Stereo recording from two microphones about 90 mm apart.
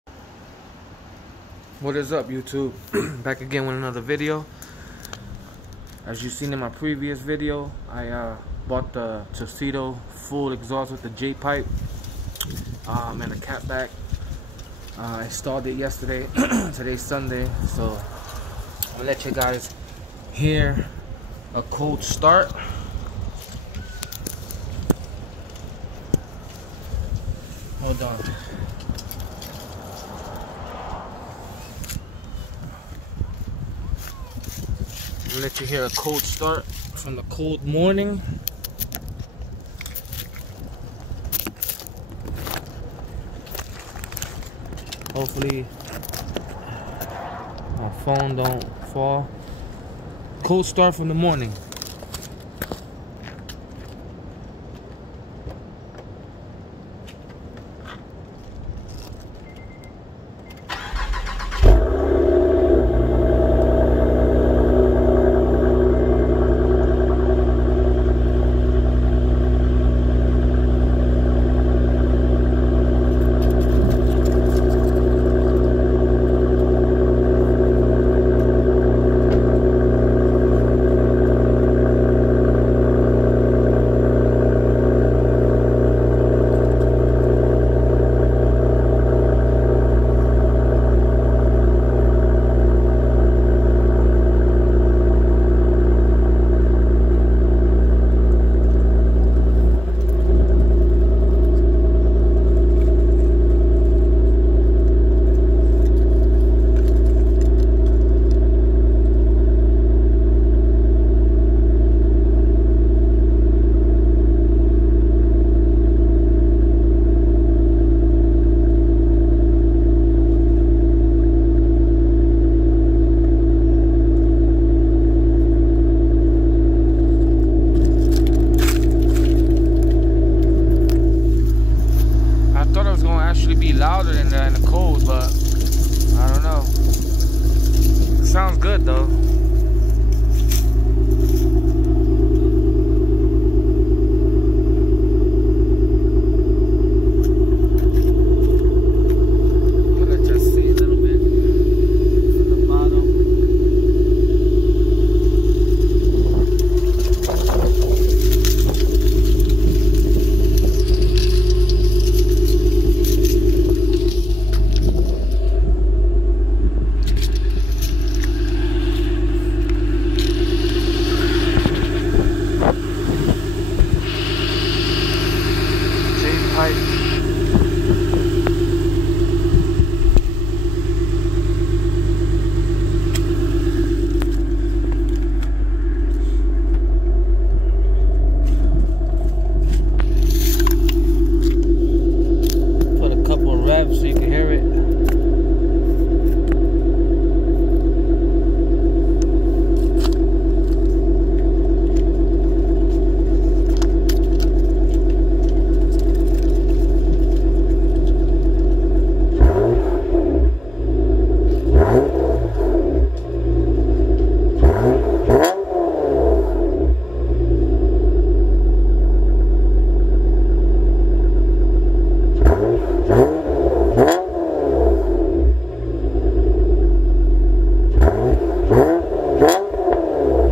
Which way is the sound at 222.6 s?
Centre (ahead or behind).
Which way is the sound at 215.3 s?
20° right (ahead or behind).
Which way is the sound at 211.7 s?
20° right (ahead or behind).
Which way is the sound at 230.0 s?
Centre (ahead or behind).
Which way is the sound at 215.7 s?
Centre (ahead or behind).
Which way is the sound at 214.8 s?
10° left (ahead or behind).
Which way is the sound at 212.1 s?
Centre (ahead or behind).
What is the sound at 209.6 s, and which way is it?
Music, centre (ahead or behind).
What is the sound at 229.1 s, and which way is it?
Vehicle, centre (ahead or behind).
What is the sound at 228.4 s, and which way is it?
Vehicle, 5° left (ahead or behind).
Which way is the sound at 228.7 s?
15° right (ahead or behind).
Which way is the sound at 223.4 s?
Centre (ahead or behind).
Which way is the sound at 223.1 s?
20° right (ahead or behind).